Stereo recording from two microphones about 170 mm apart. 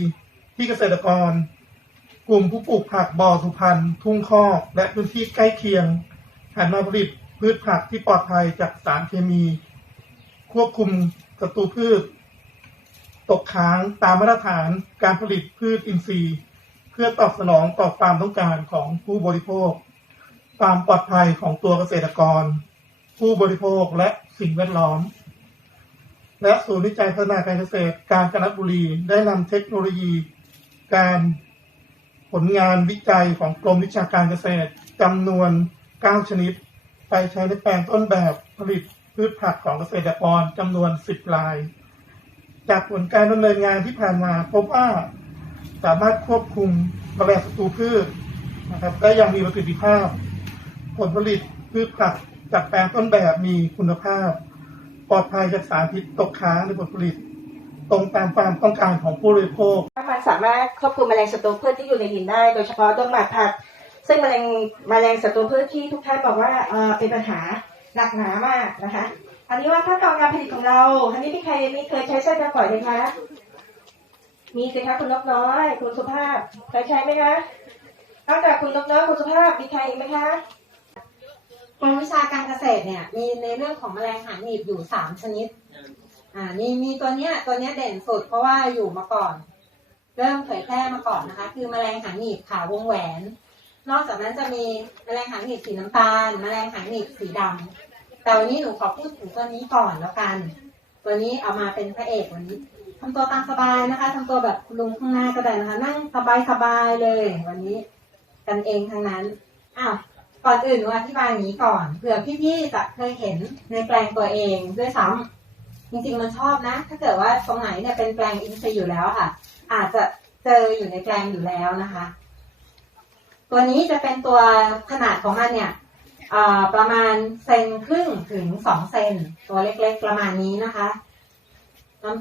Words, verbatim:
ที่เกษตรกรกลุ่มผู้ปลูกผักบ่อสุพรรณทุ่งคอกและพื้นที่ใกล้เคียงหันมาผลิตพืชผักที่ปลอดภัยจากสารเคมีควบคุมศัตรูพืชตกค้างตามมาตรฐานการผลิตพืชอินทรีย์เพื่อตอบสนองต่อความต้องการของผู้บริโภคความปลอดภัยของตัวเกษตรกรผู้บริโภคและสิ่งแวดล้อมและศูนย์วิจัยพัฒนาการเกษตรกาญจนบุรีได้นำเทคโนโลยีการผลงานวิจัยของกรมวิชาการเกษตรจำนวนเก้าชนิดไปใช้ในแปลงต้นแบบผลิตพืชผักของเกษตรกรจำนวนสิบรายจากผลการดำเนินงานที่ผ่านมาพบว่าสามารถควบคุมแมลงศัตรูพืชนะครับได้อย่างมีประสิทธิภาพผลผลิตพืชผักจากแปลงต้นแบบมีคุณภาพปลอดภัยจากสารพิษตกค้างในผลผลิตตรงตามความต้องการของผู้บริโภคมันสามารถควบคุมแมลงศัตรูพืชที่อยู่ในดินได้โดยเฉพาะด้วงหมากผักซึ่งแมลงแมลงศัตรูพืชที่ทุกท่านบอกว่าเออเป็นปัญหาหนักหนามากนะคะอันนี้ว่าขั้นตอนการผลิตของเราอันนี้มีใครมีเคยใช้ไส้กระป๋อยไหมคะมีสิคะคุณนกน้อยคุณสุภาพเคยใช้ไหมคะนอกจากคุณนกน้อยคุณสุภาพมีใครอีกไหมคะกรมวิชาการเกษตรเนี่ยมีในเรื่องของแมลงหางหนีบอยู่สามชนิดอ่ามีมีตัวเนี้ยตัวเนี้ยเด่นสุดเพราะว่าอยู่มาก่อนเริ่มเผยแพร่มาก่อนนะคะคือแมลงหางหนีบขาววงแหวนนอกจากนั้นจะมีแมลงหางหนีบสีน้ำตาลแมลงหางหนีบสีดำแต่วันนี้หนูขอพูดถึงตัวนี้ก่อนแล้วกันตัวนี้เอามาเป็นพระเอกวันนี้ทำตัวตามสบายนะคะทำตัวแบบลุงข้างหน้าก็ได้นะคะนั่งสบายสบายเลยวันนี้กันเองทั้งนั้นอ้าวก่อนอื่นหนูอธิบายอย่างนี้ก่อนเผื่อพี่ๆจะเคยเห็นในแปลงตัวเองด้วยซ้ำจริงๆมันชอบนะถ้าเกิดว่าตรงไหนเนี่ยเป็นแปลงอินทรีย์อยู่แล้วค่ะอาจจะเจออยู่ในแปลงอยู่แล้วนะคะตัวนี้จะเป็นตัวขนาดของมันเนี่ยประมาณเซนครึ่งถึงสองเซนตัวเล็กๆประมาณนี้นะคะ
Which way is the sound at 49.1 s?
20° right (ahead or behind).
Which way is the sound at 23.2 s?
20° right (ahead or behind).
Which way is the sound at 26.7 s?
20° right (ahead or behind).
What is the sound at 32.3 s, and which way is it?
Speech, 20° right (ahead or behind).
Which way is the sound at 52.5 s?
20° right (ahead or behind).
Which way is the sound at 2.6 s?
20° right (ahead or behind).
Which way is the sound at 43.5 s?
20° right (ahead or behind).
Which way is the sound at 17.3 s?
20° right (ahead or behind).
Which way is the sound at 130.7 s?
20° right (ahead or behind).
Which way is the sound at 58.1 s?
20° right (ahead or behind).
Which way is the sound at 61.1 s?
Centre (ahead or behind).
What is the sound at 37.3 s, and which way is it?
Speech, 20° right (ahead or behind).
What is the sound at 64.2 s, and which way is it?
A woman's voice, 20° left (ahead or behind).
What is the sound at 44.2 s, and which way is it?
A woman's voice, 20° right (ahead or behind).